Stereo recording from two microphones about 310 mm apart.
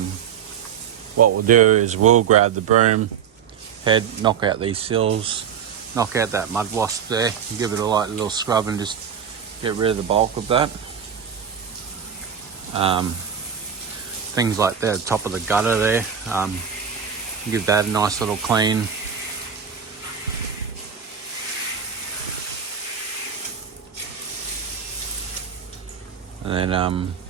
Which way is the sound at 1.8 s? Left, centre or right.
Right.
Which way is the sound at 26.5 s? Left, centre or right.
Centre.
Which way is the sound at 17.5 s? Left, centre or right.
Centre.